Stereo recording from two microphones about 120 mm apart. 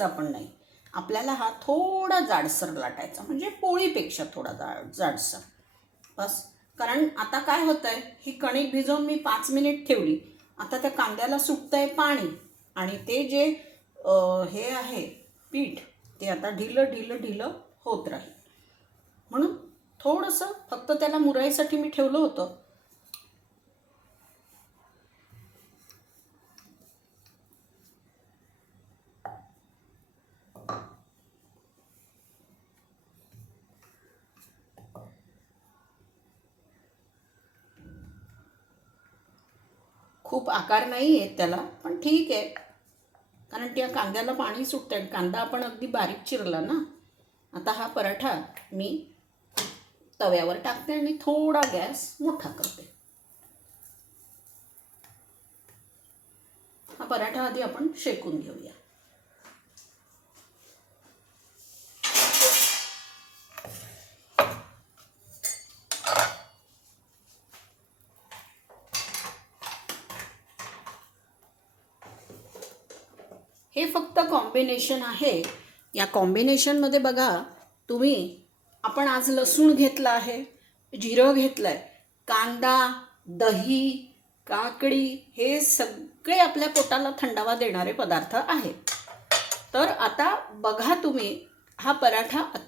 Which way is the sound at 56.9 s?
20° right (ahead or behind).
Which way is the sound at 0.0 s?
20° right (ahead or behind).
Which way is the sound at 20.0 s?
15° right (ahead or behind).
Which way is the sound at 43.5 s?
15° right (ahead or behind).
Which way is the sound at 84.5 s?
15° left (ahead or behind).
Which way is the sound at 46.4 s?
20° right (ahead or behind).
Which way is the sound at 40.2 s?
20° right (ahead or behind).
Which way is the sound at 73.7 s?
15° right (ahead or behind).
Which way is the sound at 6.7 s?
20° right (ahead or behind).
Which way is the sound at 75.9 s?
15° left (ahead or behind).